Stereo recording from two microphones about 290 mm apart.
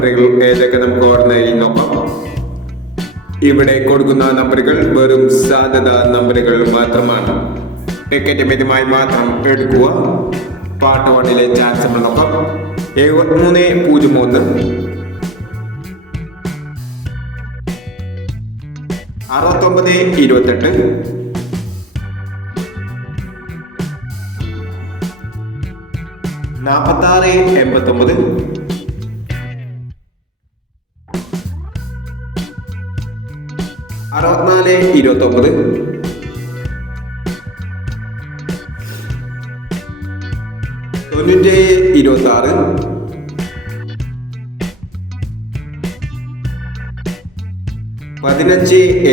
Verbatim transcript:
ഏതൊക്കെ നമുക്ക് ഓർമ്മയിൽ നോക്കാം. ഇവിടെ കൊടുക്കുന്ന നമ്പറുകൾ വെറും സാധ്യത നമ്പറുകൾ മാത്രമാണ്. ടിക്കറ്റ് മിതമായി മാത്രം എടുക്കുക. പാർട്ട് വണ്ണിലെ ചാൻസ് നമ്മൾ നോക്കാം. എഴുപത്തിമൂന്ന് പൂജ്യം ഒന്ന്, അറുപത്തൊമ്പത് ഇരുപത്തെട്ട്, നാൽപ്പത്തി ആറ് എൺപത്തൊമ്പത്, അറുപത്തിനാല് ഇരുപത്തൊമ്പത്, തൊണ്ണൂറ്റേഴ് ഇരുപത്തി ആറ്, പതിനഞ്ച്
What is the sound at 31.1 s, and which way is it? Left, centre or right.
Music, centre.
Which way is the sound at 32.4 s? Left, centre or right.
Centre.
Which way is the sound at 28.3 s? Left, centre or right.
Centre.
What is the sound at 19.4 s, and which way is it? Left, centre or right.
Music, left.